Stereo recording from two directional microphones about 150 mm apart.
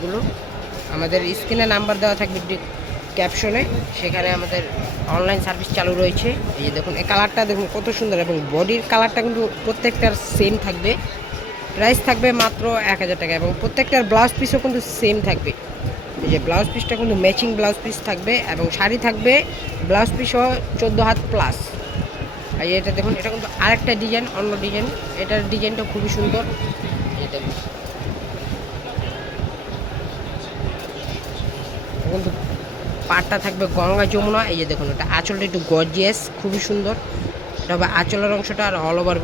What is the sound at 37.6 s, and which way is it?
Speech, 15° right (ahead or behind).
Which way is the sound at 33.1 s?
15° right (ahead or behind).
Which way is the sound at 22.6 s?
15° right (ahead or behind).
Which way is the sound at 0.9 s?
20° right (ahead or behind).